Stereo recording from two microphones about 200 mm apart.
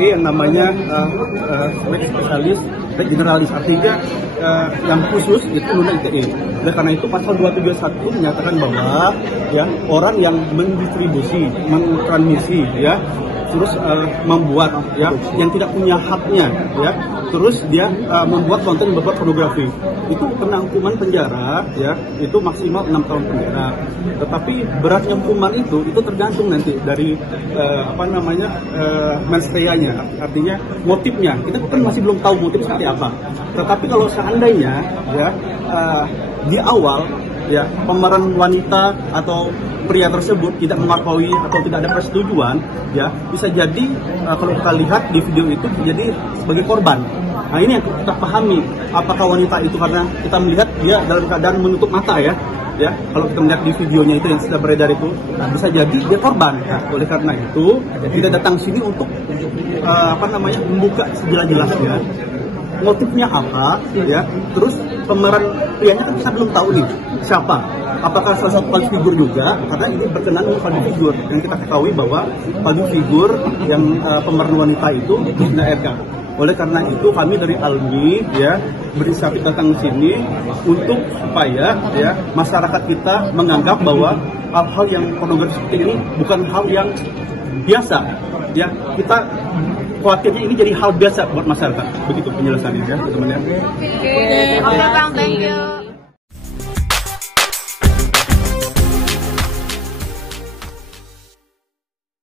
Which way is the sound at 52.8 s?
10° left (ahead or behind).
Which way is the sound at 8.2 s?
15° left (ahead or behind).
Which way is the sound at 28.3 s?
10° left (ahead or behind).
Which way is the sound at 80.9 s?
10° left (ahead or behind).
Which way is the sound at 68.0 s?
15° left (ahead or behind).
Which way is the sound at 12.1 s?
10° left (ahead or behind).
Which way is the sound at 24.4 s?
10° left (ahead or behind).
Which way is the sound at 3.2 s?
15° left (ahead or behind).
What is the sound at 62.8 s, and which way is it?
Speech, 15° left (ahead or behind).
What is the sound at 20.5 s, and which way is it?
A man's voice, 10° left (ahead or behind).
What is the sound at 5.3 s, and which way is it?
Speech, 25° left (ahead or behind).